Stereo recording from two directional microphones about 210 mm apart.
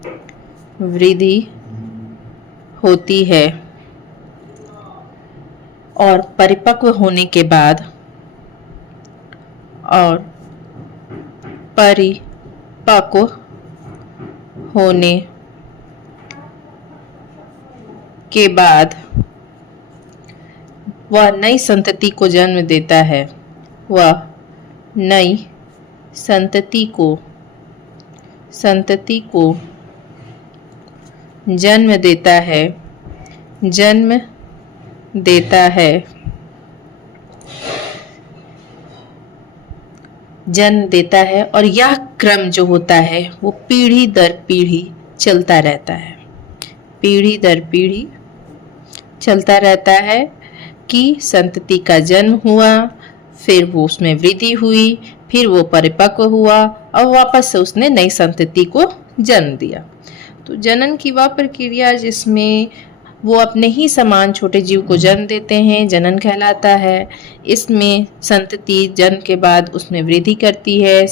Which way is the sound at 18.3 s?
45° left (ahead or behind).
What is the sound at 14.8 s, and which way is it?
A woman's voice, 40° left (ahead or behind).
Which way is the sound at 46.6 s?
45° left (ahead or behind).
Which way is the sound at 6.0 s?
40° left (ahead or behind).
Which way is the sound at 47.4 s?
45° left (ahead or behind).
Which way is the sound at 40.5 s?
40° left (ahead or behind).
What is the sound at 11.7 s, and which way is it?
A woman's voice, 45° left (ahead or behind).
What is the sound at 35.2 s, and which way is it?
Speech, 45° left (ahead or behind).